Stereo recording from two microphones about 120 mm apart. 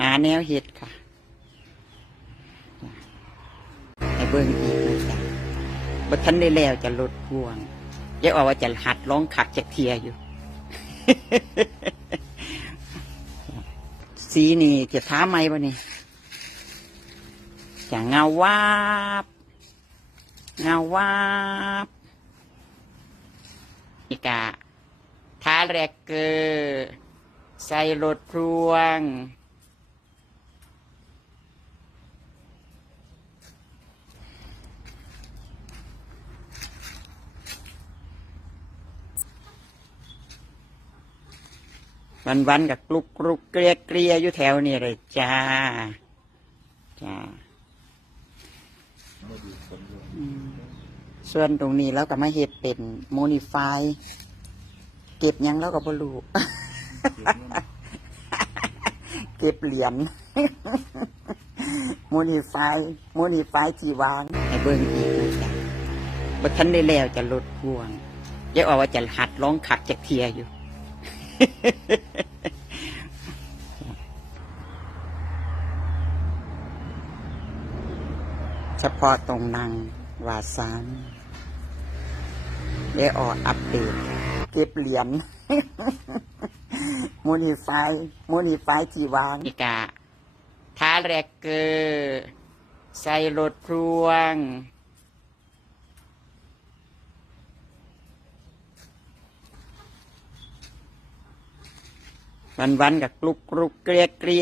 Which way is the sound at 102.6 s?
5° right (ahead or behind).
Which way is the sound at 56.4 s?
25° right (ahead or behind).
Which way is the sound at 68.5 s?
Centre (ahead or behind).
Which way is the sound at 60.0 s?
25° right (ahead or behind).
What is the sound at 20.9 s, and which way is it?
Speech, centre (ahead or behind).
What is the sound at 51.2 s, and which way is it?
Speech, 20° right (ahead or behind).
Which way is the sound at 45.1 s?
5° right (ahead or behind).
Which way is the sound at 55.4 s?
30° right (ahead or behind).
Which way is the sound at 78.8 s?
20° right (ahead or behind).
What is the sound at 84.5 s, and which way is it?
A woman's voice, 25° right (ahead or behind).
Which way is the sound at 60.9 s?
25° right (ahead or behind).